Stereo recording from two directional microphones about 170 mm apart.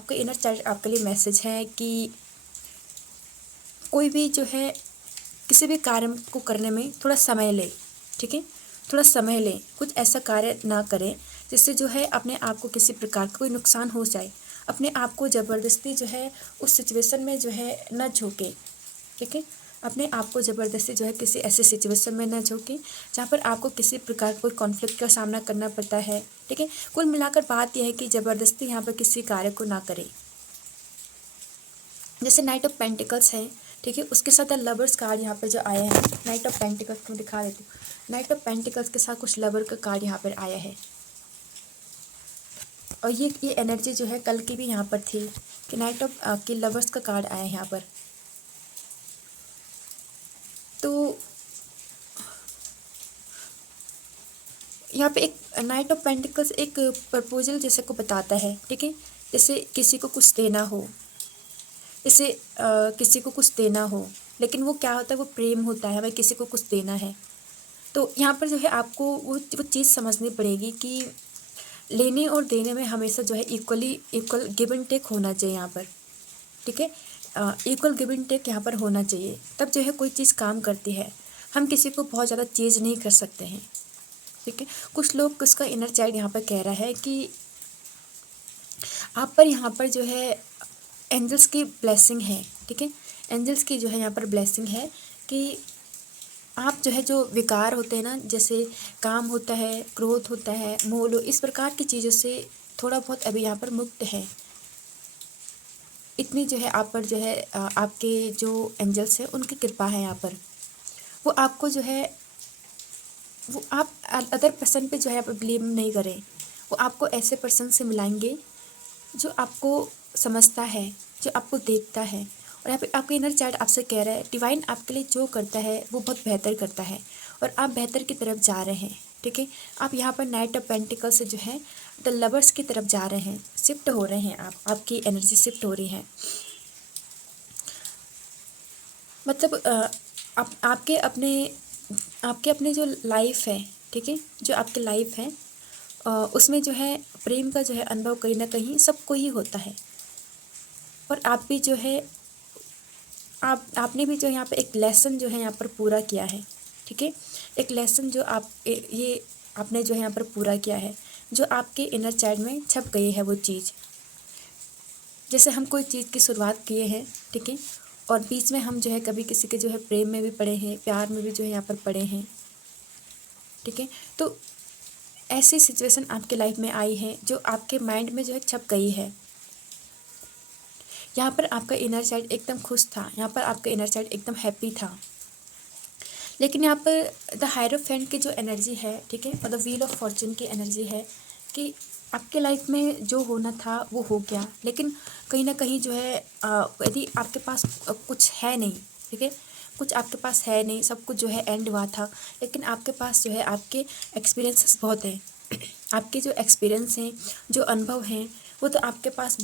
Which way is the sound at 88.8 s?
10° left (ahead or behind).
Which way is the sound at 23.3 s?
10° left (ahead or behind).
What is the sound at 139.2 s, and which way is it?
Speech, 10° left (ahead or behind).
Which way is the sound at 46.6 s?
15° left (ahead or behind).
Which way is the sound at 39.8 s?
20° left (ahead or behind).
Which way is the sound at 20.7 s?
10° left (ahead or behind).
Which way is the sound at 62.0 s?
10° left (ahead or behind).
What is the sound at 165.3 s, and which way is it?
A woman's voice, 10° left (ahead or behind).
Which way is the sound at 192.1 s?
15° left (ahead or behind).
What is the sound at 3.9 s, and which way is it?
Speech, 10° left (ahead or behind).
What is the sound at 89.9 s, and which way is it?
Speech, 10° left (ahead or behind).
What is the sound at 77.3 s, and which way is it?
Speech, 10° left (ahead or behind).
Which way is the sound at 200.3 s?
10° left (ahead or behind).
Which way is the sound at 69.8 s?
10° left (ahead or behind).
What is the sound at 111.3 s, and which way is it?
Speech, 10° left (ahead or behind).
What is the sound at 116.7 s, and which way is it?
Speech, 10° left (ahead or behind).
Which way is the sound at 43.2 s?
15° left (ahead or behind).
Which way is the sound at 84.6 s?
10° left (ahead or behind).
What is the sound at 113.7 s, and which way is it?
Speech, 10° left (ahead or behind).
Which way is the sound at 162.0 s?
10° left (ahead or behind).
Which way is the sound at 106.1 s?
10° left (ahead or behind).